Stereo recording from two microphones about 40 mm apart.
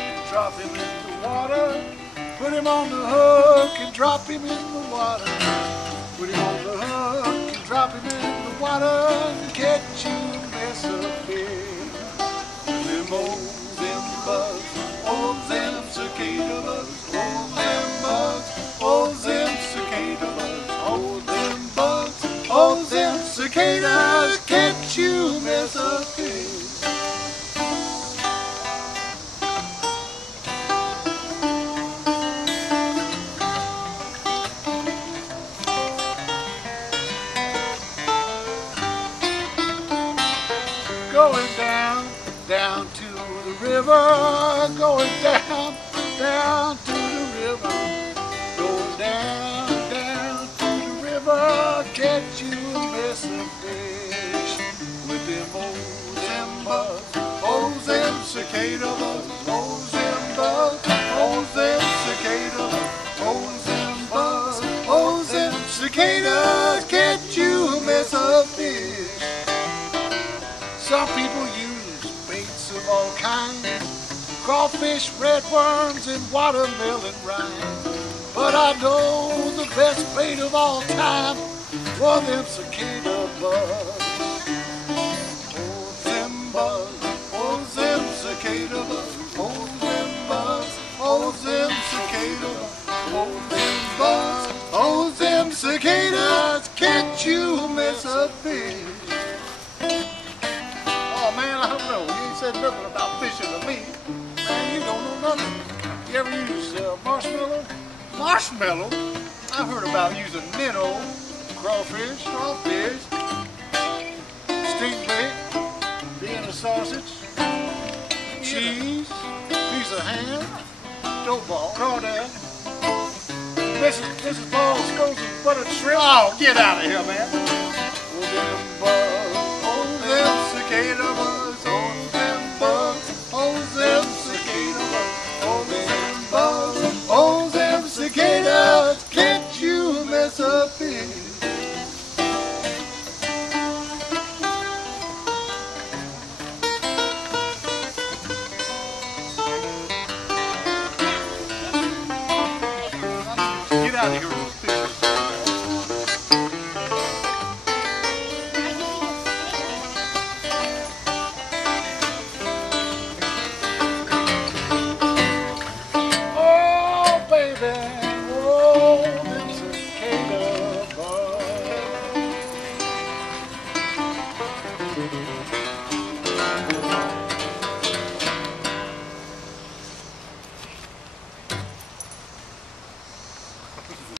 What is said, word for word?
Drop him in the water, put him on the hook and drop him in the water. Put him on the hook and drop him in the water and catch you a mess of fish. Them old them bugs, old them cicada bugs, old them bugs, old them cicada bugs, old them bugs, old them cicadas catch you a mess of fish. Going down, down to the river, going down, down to the river, going down, down to the river, catch you a mess of fish. With them old them bugs, old them cicada bugs, old them bugs, old them cicada bugs, old them bugs, old them cicadas, catch you a mess of fish. Some people use baits of all kinds, crawfish, redworms, and watermelon rind. But I know the best bait of all time were them cicada bugs. Oh, them bugs, oh, them cicada bugs, oh, them bugs, oh, them cicada bugs, oh, them bugs, oh, them cicadas catch you a mess of fish. Man, I don't know. You ain't said nothing about fishing to me. Man, you don't know nothing. You ever use uh, marshmallow? Marshmallow? I've heard about using minnow, crawfish, crawfish, stingray, Vienna sausage, cheese, piece of ham, dough ball, crawdad. Missus Missus Ball's scones and buttered shrimp. Oh, get out of here, man. Well, them bugs, oh, them cicada bugs, oh, them bugs, oh, them cicada bugs, oh, them bugs, oh, them cicadas, catch you a mess of fish. Get out of here with fish.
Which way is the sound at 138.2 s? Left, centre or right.
Centre.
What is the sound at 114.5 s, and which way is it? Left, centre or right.
Music, centre.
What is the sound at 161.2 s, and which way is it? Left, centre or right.
Music, centre.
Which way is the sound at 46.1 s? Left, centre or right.
Centre.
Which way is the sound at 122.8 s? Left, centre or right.
Centre.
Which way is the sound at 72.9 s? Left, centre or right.
Centre.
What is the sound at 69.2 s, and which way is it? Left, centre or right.
Music, centre.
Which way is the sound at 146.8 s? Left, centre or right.
Centre.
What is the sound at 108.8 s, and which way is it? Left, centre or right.
Speech, centre.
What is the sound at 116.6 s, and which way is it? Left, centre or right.
Speech, centre.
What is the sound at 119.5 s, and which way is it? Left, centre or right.
Speech, centre.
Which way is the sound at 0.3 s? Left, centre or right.
Centre.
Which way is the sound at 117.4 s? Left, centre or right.
Centre.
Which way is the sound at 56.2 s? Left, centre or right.
Centre.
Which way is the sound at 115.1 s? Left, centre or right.
Centre.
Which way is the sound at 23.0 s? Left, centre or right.
Centre.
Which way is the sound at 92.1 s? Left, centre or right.
Centre.